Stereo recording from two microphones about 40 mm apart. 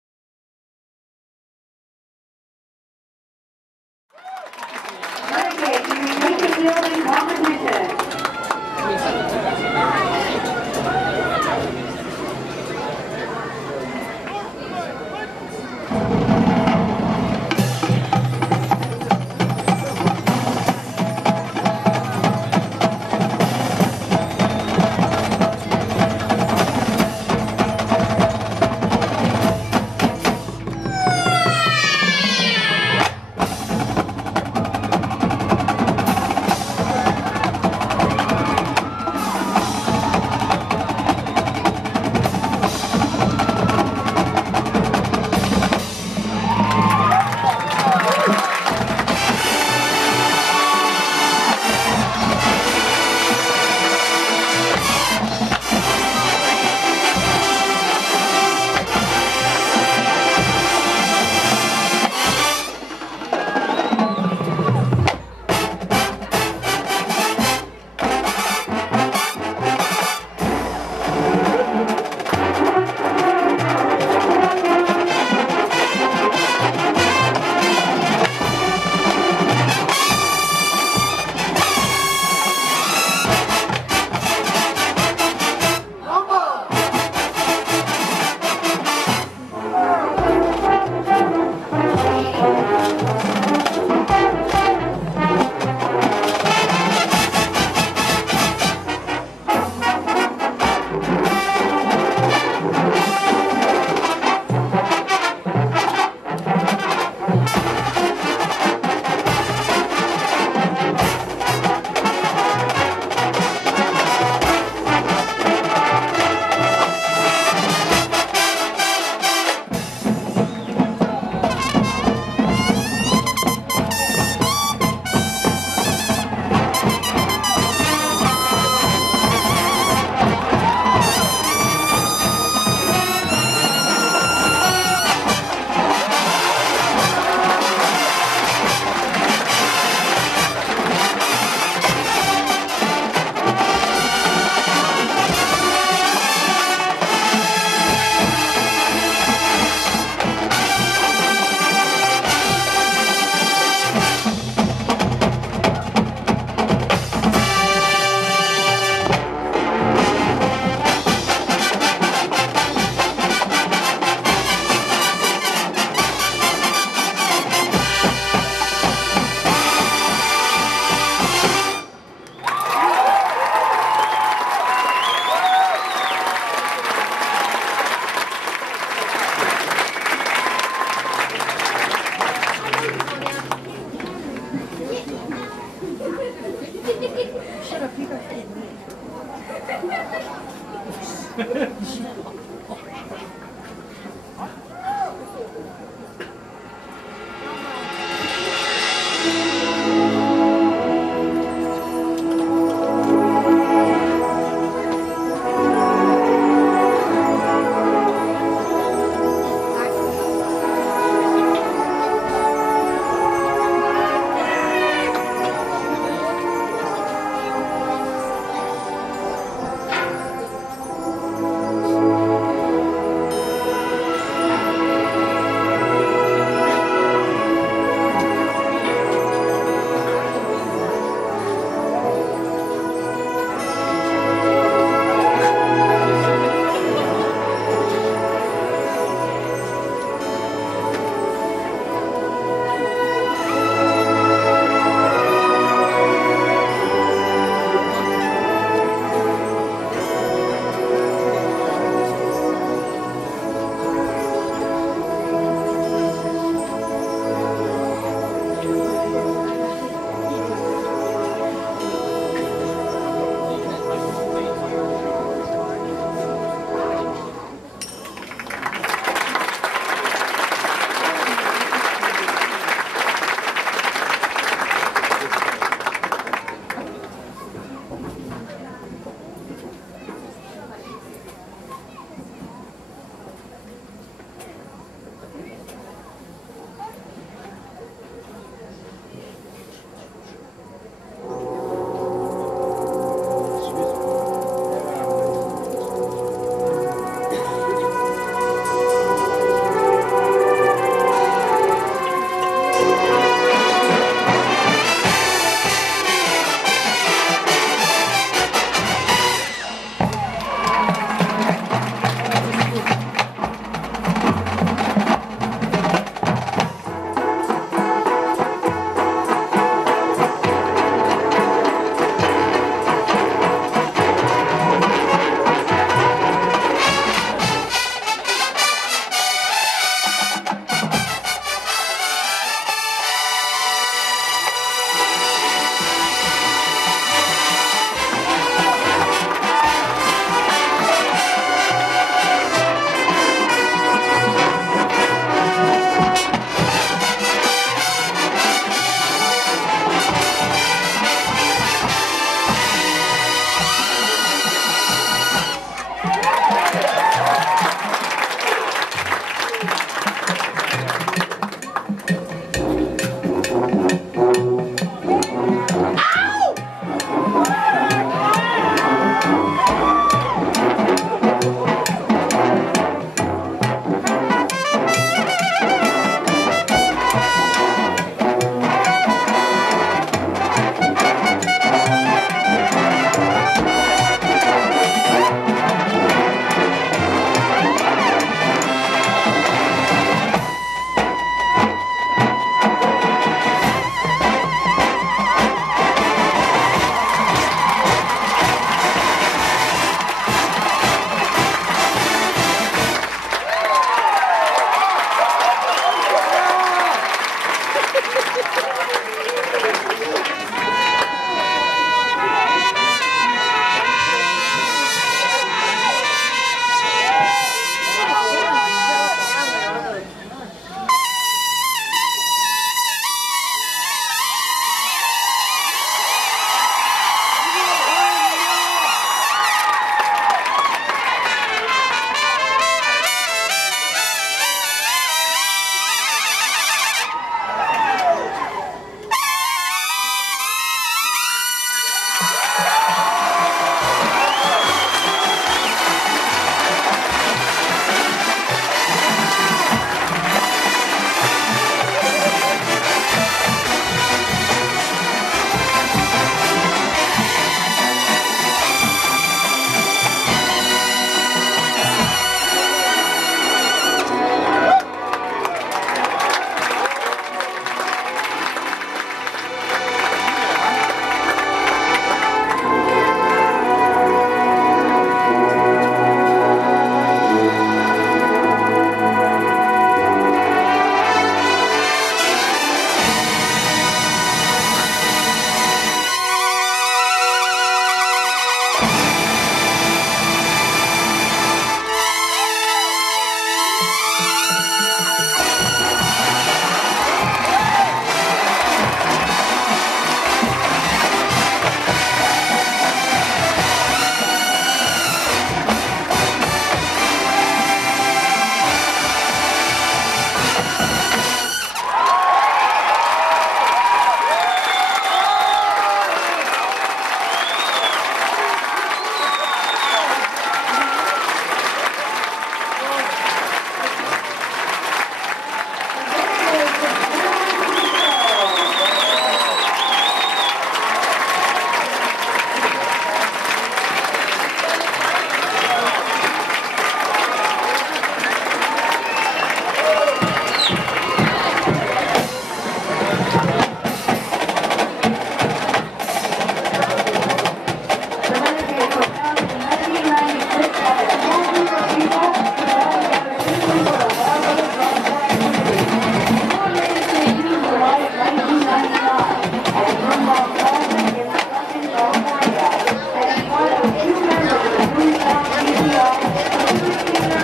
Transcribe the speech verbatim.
Fielding competition.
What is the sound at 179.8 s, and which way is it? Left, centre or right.
Applause, centre.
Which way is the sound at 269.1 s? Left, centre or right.
Centre.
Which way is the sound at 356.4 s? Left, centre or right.
Centre.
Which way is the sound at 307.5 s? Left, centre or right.
Centre.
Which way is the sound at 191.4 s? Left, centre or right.
Centre.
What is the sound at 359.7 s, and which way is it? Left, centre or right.
Music, centre.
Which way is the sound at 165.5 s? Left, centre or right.
Centre.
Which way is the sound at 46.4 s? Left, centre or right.
Centre.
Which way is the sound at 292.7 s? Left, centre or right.
Centre.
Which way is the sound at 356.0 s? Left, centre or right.
Centre.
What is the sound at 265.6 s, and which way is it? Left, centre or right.
Music, right.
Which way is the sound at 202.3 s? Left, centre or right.
Centre.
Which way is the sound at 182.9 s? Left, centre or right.
Centre.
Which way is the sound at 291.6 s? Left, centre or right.
Centre.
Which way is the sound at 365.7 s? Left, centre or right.
Right.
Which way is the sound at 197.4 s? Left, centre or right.
Centre.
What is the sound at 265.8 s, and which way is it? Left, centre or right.
Music, centre.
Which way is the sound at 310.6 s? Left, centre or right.
Centre.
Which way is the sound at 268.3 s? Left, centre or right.
Centre.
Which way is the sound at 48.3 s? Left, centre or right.
Centre.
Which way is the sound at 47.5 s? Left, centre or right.
Centre.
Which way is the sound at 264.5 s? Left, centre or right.
Right.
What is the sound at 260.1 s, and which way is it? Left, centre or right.
Music, centre.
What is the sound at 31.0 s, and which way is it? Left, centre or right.
Music, centre.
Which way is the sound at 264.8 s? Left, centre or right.
Centre.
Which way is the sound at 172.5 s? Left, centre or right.
Centre.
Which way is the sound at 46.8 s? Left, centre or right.
Right.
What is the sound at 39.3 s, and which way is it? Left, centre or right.
Wood block, centre.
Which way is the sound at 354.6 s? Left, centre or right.
Centre.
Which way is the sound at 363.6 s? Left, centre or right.
Centre.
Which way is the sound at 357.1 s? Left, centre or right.
Centre.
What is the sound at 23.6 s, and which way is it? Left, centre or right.
Wood block, centre.